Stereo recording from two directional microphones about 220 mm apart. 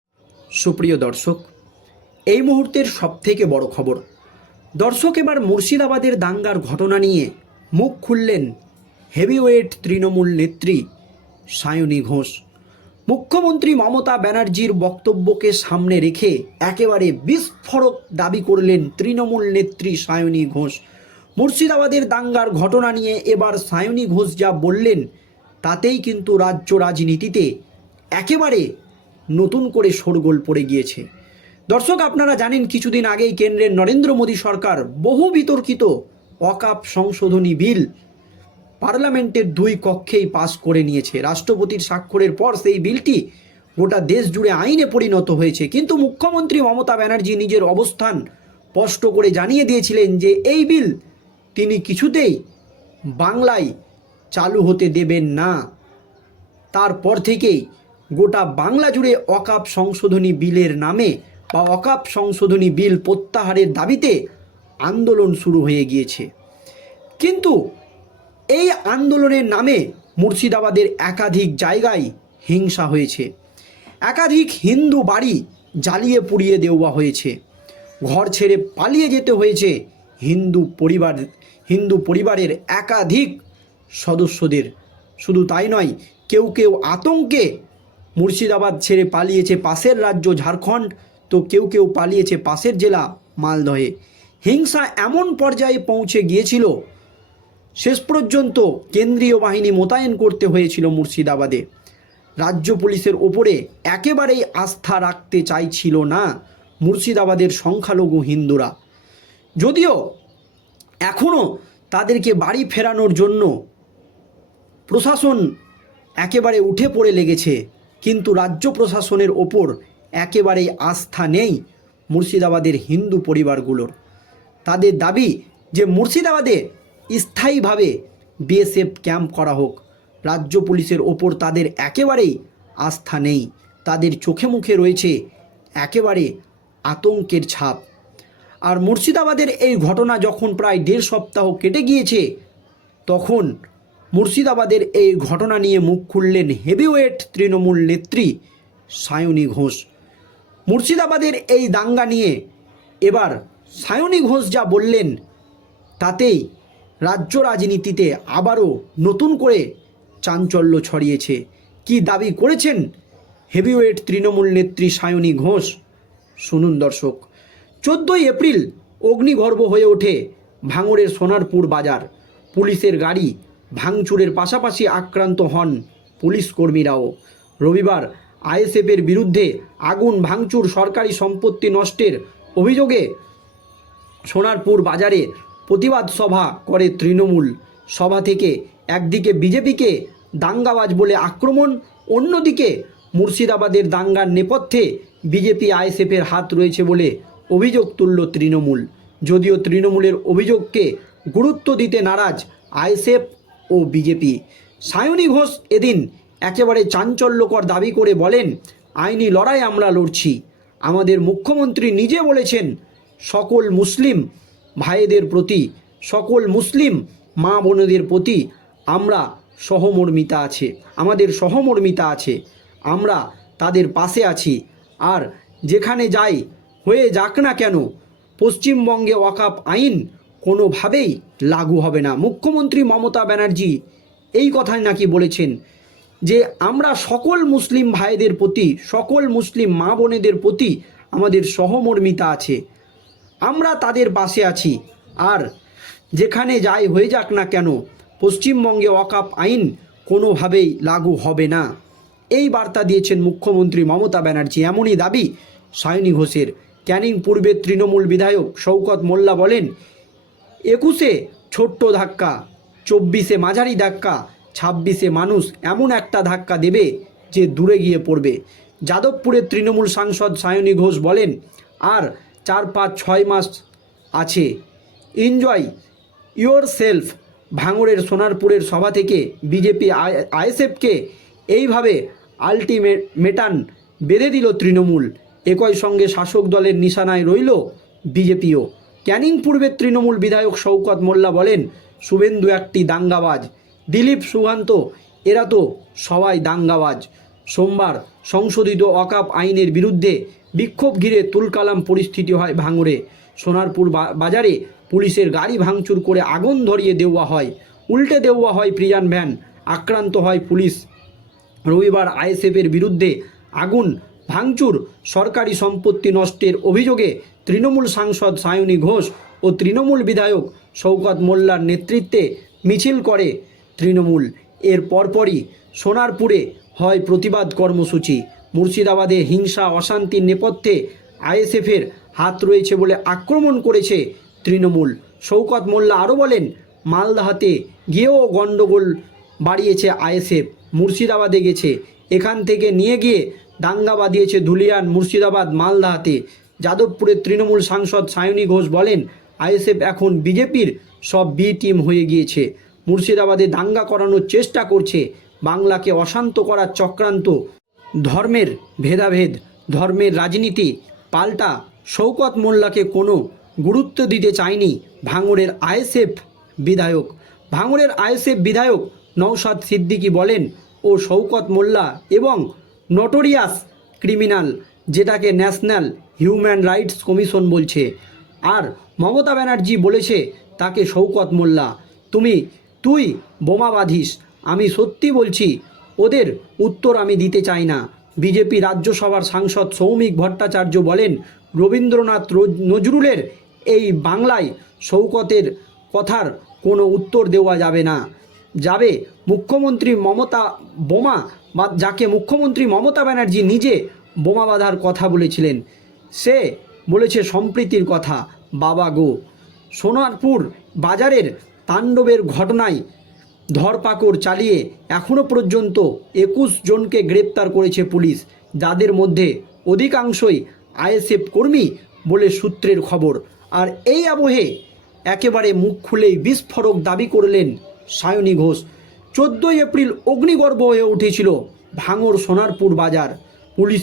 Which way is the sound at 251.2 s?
45° right (ahead or behind).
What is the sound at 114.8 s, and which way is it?
A man's voice, 45° right (ahead or behind).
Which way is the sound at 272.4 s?
45° right (ahead or behind).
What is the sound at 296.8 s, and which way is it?
Speech, 45° right (ahead or behind).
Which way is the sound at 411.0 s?
45° right (ahead or behind).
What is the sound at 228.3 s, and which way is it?
Speech, 45° right (ahead or behind).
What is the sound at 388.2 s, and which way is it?
Speech, 45° right (ahead or behind).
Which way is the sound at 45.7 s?
45° right (ahead or behind).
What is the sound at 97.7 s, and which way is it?
Speech, 40° right (ahead or behind).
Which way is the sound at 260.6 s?
45° right (ahead or behind).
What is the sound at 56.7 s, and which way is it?
Speech, 45° right (ahead or behind).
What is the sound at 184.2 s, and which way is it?
Speech, 45° right (ahead or behind).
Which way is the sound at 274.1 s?
45° right (ahead or behind).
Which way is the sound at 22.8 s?
45° right (ahead or behind).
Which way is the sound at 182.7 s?
45° right (ahead or behind).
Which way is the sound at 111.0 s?
45° right (ahead or behind).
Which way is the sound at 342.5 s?
45° right (ahead or behind).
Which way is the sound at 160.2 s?
45° right (ahead or behind).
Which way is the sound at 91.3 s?
40° right (ahead or behind).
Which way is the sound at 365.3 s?
45° right (ahead or behind).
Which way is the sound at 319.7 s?
45° right (ahead or behind).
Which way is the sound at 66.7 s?
45° right (ahead or behind).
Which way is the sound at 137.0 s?
45° right (ahead or behind).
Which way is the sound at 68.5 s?
45° right (ahead or behind).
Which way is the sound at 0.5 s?
45° right (ahead or behind).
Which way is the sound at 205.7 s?
45° right (ahead or behind).